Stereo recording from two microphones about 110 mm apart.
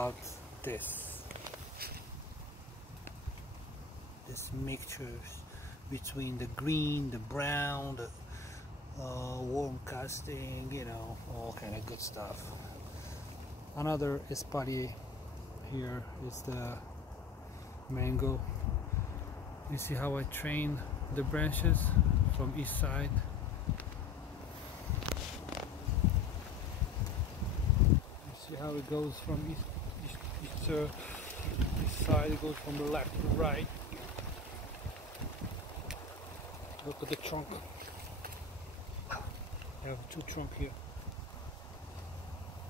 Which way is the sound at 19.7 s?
20° left (ahead or behind).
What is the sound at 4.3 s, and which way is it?
Speech, 25° left (ahead or behind).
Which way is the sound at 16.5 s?
20° left (ahead or behind).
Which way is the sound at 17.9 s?
25° left (ahead or behind).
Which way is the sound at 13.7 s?
25° left (ahead or behind).